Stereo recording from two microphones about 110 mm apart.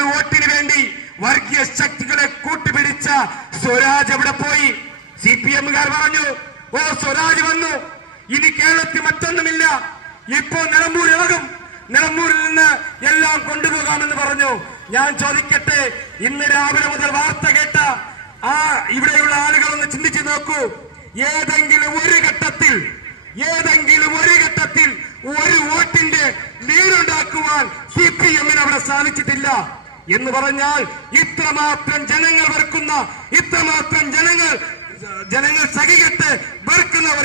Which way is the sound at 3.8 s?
10° left (ahead or behind).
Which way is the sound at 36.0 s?
35° left (ahead or behind).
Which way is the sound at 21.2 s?
45° left (ahead or behind).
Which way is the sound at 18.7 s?
40° left (ahead or behind).